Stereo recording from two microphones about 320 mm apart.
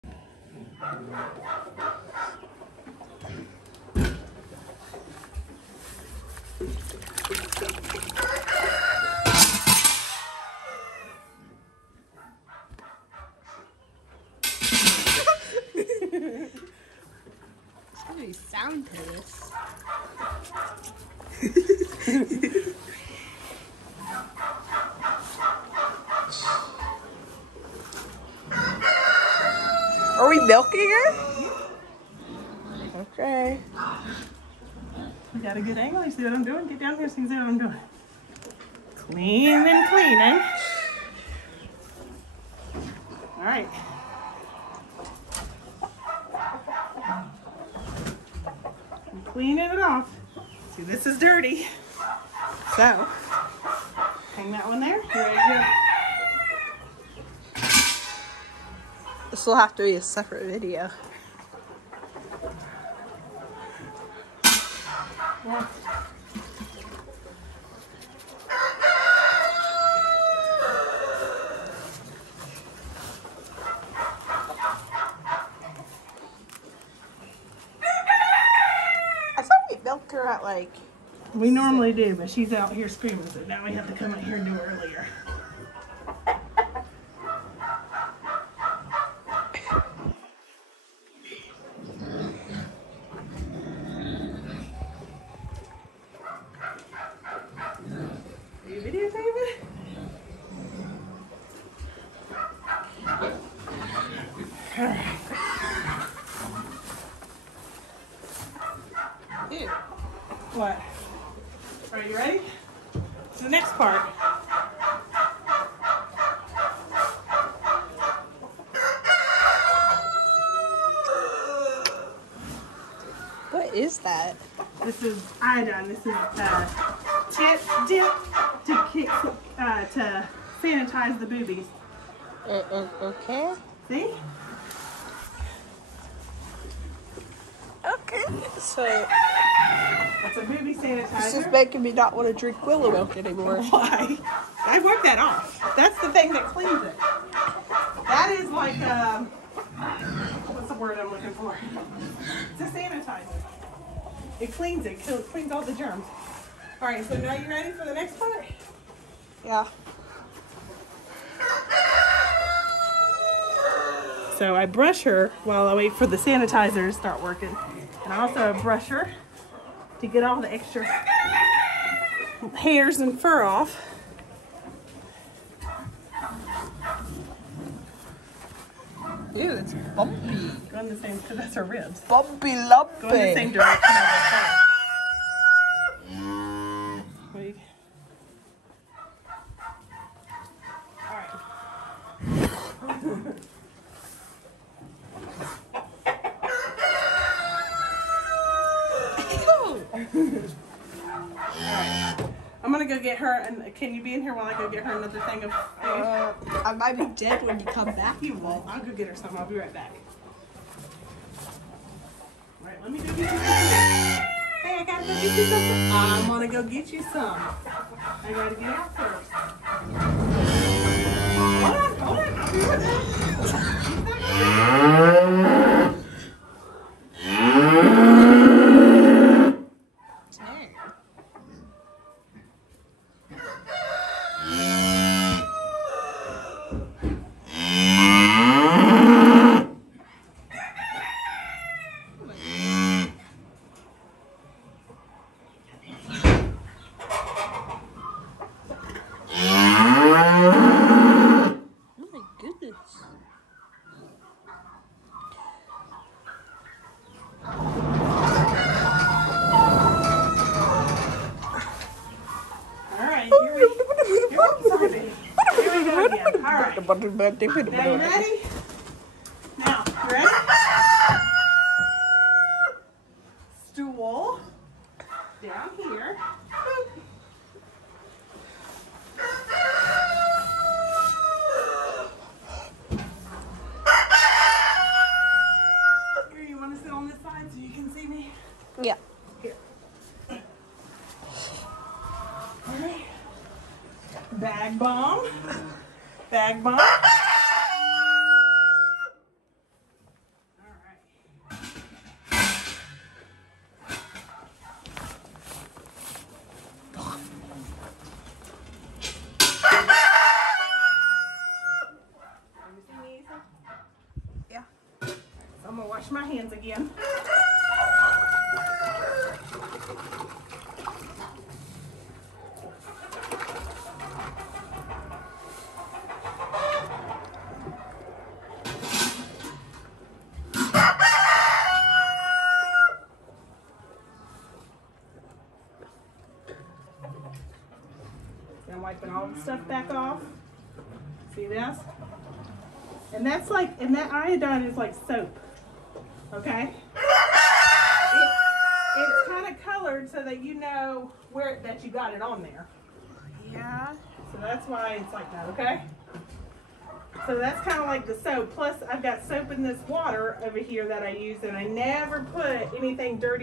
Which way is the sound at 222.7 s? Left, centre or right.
Centre.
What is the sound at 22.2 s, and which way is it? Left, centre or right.
Chuckle, centre.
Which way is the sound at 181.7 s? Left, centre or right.
Centre.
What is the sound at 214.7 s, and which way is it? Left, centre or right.
Electric shaver, centre.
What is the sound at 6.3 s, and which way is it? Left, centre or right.
Trickle, centre.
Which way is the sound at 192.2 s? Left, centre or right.
Centre.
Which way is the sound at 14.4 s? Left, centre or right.
Centre.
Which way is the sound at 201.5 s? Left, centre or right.
Centre.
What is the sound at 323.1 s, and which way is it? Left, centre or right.
Sewing machine, centre.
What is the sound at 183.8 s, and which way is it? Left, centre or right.
Chicken, centre.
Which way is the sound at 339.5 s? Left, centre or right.
Centre.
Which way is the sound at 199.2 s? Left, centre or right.
Centre.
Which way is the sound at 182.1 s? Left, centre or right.
Centre.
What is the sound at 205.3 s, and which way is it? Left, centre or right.
Electric shaver, centre.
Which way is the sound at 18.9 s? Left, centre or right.
Centre.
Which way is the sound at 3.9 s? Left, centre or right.
Centre.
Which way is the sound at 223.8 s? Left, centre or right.
Centre.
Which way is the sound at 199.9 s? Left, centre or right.
Centre.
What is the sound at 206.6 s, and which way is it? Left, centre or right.
Speech, centre.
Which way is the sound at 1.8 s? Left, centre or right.
Centre.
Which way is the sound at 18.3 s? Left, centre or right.
Centre.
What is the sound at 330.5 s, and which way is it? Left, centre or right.
Crowing, centre.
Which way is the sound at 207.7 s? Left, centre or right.
Right.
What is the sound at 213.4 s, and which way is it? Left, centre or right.
Chicken, centre.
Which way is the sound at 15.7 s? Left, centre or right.
Centre.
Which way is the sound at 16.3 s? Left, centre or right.
Centre.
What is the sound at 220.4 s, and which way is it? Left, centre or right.
Music, centre.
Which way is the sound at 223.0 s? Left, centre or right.
Centre.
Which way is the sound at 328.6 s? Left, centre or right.
Centre.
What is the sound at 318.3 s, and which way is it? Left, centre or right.
Chicken, centre.